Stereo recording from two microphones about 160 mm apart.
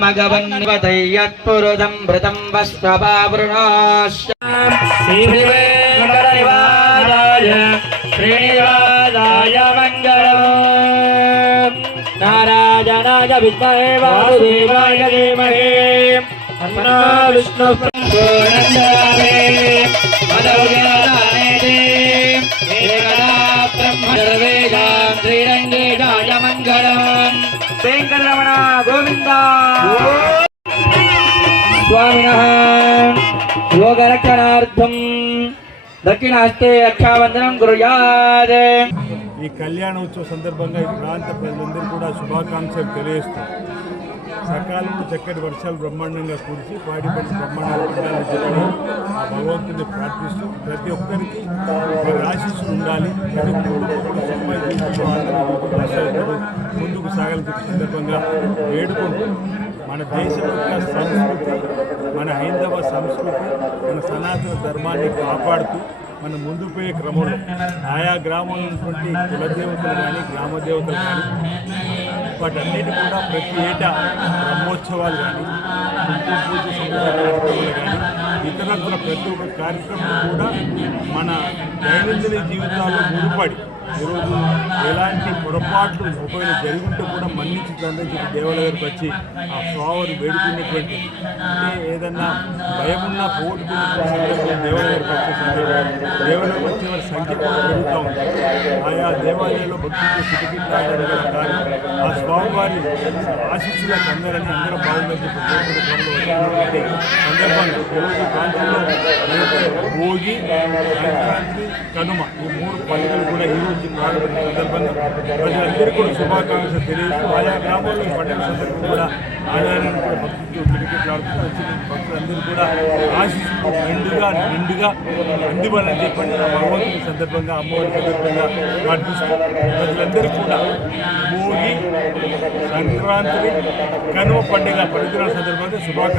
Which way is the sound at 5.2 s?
35° left (ahead or behind).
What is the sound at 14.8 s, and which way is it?
Music, 25° left (ahead or behind).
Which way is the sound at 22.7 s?
55° right (ahead or behind).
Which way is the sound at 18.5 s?
55° right (ahead or behind).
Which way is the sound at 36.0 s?
25° left (ahead or behind).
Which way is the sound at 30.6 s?
40° left (ahead or behind).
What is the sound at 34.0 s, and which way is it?
Speech, 30° left (ahead or behind).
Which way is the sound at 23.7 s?
65° right (ahead or behind).